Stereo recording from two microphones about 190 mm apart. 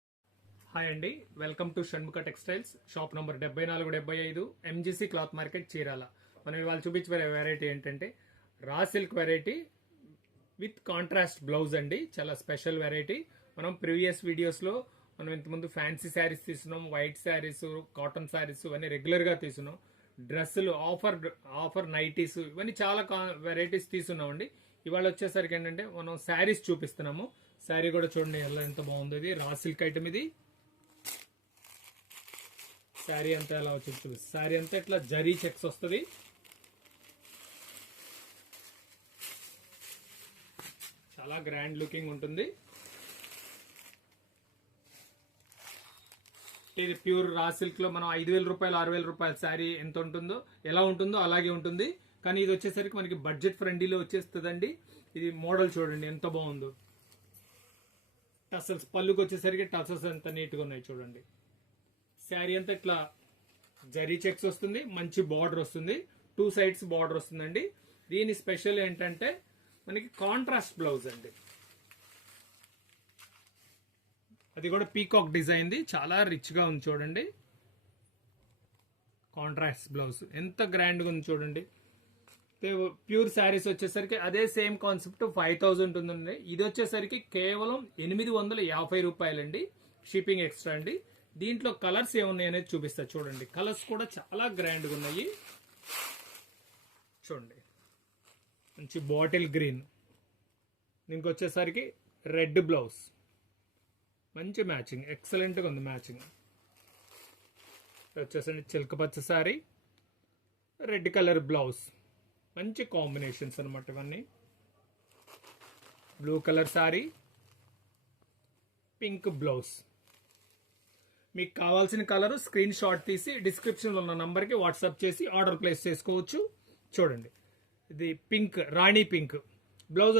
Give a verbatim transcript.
Hi అండి, welcome to Shanmukha textiles. Shop number డెబ్బై నాలుగు డెబ్బై ఐదు ఎంజీసీ క్లాత్ మార్కెట్ చీరాల. మనం ఇవాళ చూపించే వెరైటీ ఏంటంటే raw silk variety with contrast blouse అండి. చాలా స్పెషల్ వెరైటీ. మనం ప్రీవియస్ వీడియోస్ లో మనం ఇంతకుముందు ఫ్యాన్సీ శారీస్ తీసుకున్నాం, వైట్ శారీస్, కాటన్ శారీస్ ఇవన్నీ రెగ్యులర్ గా తీసుకున్నాం. డ్రెస్సులు, ఆఫర్ ఆఫర్ నైటీస్ ఇవన్నీ చాలా వెరైటీస్ తీసుకున్నాం అండి. ఇవాళ వచ్చేసరికి ఏంటంటే మనం శారీస్ చూపిస్తున్నాము. శారీ కూడా చూడండి ఎలా ఎంత బాగుంది. ఇది రా సిల్క్ ఐటమ్. ఇది శారీ అంతా ఎలా వచ్చి చూపి శారీ అంతా ఇట్లా జరీ చెక్స్ వస్తుంది. చాలా గ్రాండ్ లుకింగ్ ఉంటుంది. ఇది ప్యూర్ రా సిల్క్ లో మనం ఐదు వేల రూపాయలు ఆరు వేల రూపాయల శారీ ఎంత ఉంటుందో ఎలా ఉంటుందో అలాగే ఉంటుంది. కానీ ఇది వచ్చేసరికి మనకి బడ్జెట్ ఫ్రెండ్లీలో వచ్చేస్తుందండి. ఇది మోడల్ చూడండి ఎంత బాగుందో. టసల్స్ పళ్ళుకి వచ్చేసరికి టసల్స్ ఎంత నీట్ గా ఉన్నాయి చూడండి. శారీ అంతా ఇట్లా జరీ చెక్స్ వస్తుంది, మంచి బార్డర్ వస్తుంది, టూ సైడ్స్ బార్డర్ వస్తుందండి. దీని స్పెషల్ ఏంటంటే మనకి కాంట్రాస్ట్ బ్లౌజ్ అండి. అది కూడా పీకాక్ డిజైన్ ది, చాలా రిచ్ గా ఉంది చూడండి. కాంట్రాస్ట్ బ్లౌజ్ ఎంత గ్రాండ్ గా ఉంది చూడండి. ప్యూర్ శారీస్ వచ్చేసరికి అదే సేమ్ కాన్సెప్ట్ ఫైవ్ థౌసండ్ ఉంటుందండి. ఇది వచ్చేసరికి కేవలం ఎనిమిది వందల యాభై రూపాయలండి, షిప్పింగ్ ఎక్స్ట్రా అండి. దీంట్లో కలర్స్ ఏమున్నాయి అనేది చూపిస్తా చూడండి. కలర్స్ కూడా చాలా గ్రాండ్ గా ఉన్నాయి చూడండి. మంచి బాటిల్ గ్రీన్, దీనికి వచ్చేసరికి రెడ్ బ్లౌజ్, మంచి మ్యాచింగ్, ఎక్సలెంట్ గా ఉంది మ్యాచింగ్. వచ్చేసరికి చిలక పచ్చ శారీ, రెడ్ కలర్ బ్లౌజ్, మంచి కాంబినేషన్స్ అనమాట ఇవన్నీ. Blue colour sari, pink blouse. మీకు కావాల్సిన కలర్ స్క్రీన్ షాట్ తీసి డిస్క్రిప్షన్ లో ఉన్న నంబర్ కి వాట్సాప్ చేసి ఆర్డర్ ప్లేస్ చేసుకోవచ్చు. చూడండి ఇది పింక్, రాణి పింక్ బ్లౌజ్.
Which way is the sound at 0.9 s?
20° left (ahead or behind).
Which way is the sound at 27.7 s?
35° left (ahead or behind).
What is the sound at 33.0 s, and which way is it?
Speech, 40° left (ahead or behind).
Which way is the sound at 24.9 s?
25° left (ahead or behind).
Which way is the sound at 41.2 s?
45° left (ahead or behind).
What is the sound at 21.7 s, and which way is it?
Speech, 25° left (ahead or behind).